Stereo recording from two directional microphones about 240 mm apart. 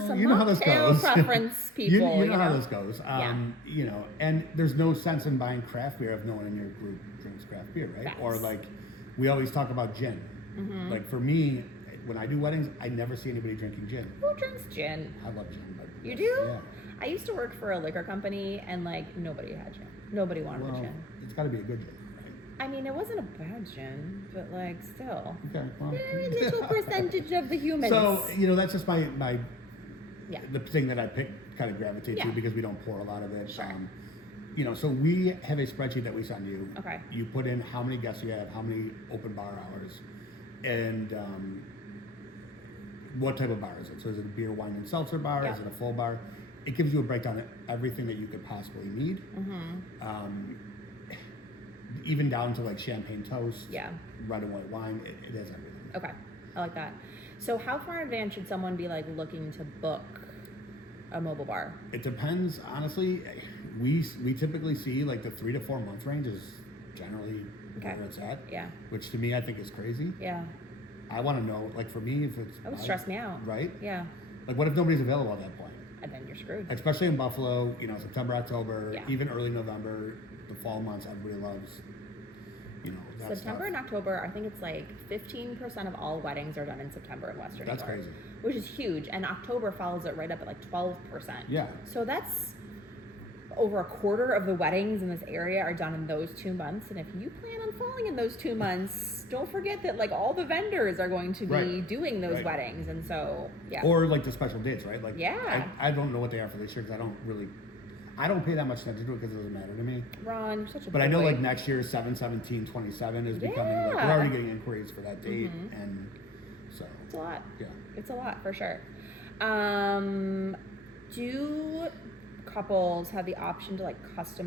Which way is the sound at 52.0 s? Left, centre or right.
Centre.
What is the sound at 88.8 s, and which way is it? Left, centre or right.
A woman's voice, centre.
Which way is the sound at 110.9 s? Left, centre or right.
Centre.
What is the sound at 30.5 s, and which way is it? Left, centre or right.
A man's voice, centre.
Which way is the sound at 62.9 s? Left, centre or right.
Centre.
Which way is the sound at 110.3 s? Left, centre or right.
Centre.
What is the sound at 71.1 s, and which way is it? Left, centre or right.
A man's voice, centre.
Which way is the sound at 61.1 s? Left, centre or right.
Centre.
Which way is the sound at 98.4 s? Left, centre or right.
Centre.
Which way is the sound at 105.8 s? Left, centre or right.
Centre.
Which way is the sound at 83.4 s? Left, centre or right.
Centre.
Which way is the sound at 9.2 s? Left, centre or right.
Centre.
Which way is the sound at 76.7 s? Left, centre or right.
Centre.